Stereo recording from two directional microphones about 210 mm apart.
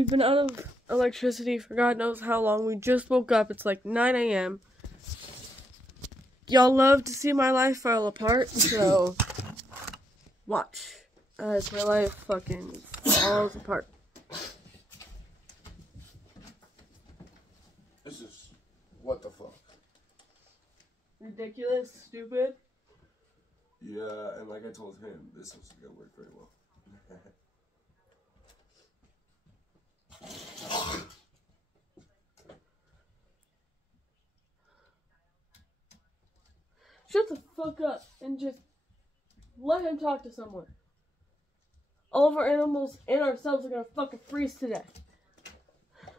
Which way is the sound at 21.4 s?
15° right (ahead or behind).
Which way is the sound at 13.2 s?
5° left (ahead or behind).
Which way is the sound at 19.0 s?
20° left (ahead or behind).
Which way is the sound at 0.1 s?
25° right (ahead or behind).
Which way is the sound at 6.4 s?
20° right (ahead or behind).